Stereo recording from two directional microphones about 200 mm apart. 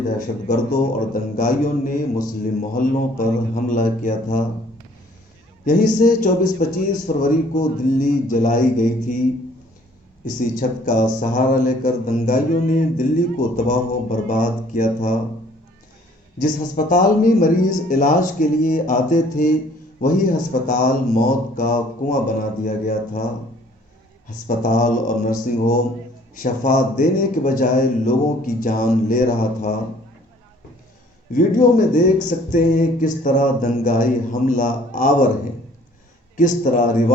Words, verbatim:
दहशतगर्दों और दंगाइयों ने मुस्लिम मोहल्लों पर हमला किया था। यहीं से चौबीस पच्चीस फरवरी को दिल्ली जलाई गई थी। इसी छत का सहारा लेकर दंगाइयों ने दिल्ली को तबाह व बर्बाद किया था। जिस अस्पताल में मरीज इलाज के लिए आते थे वही अस्पताल मौत का कुआं बना दिया गया था। अस्पताल और नर्सिंग होम शफा देने के बजाय लोगों की जान ले रहा था। वीडियो में देख सकते हैं किस तरह दंगाई हमला आवर है, किस तरह रिवाज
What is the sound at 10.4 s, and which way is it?
Speech, 45° left (ahead or behind).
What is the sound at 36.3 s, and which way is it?
Speech, 40° left (ahead or behind).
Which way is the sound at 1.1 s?
45° left (ahead or behind).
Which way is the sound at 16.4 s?
45° left (ahead or behind).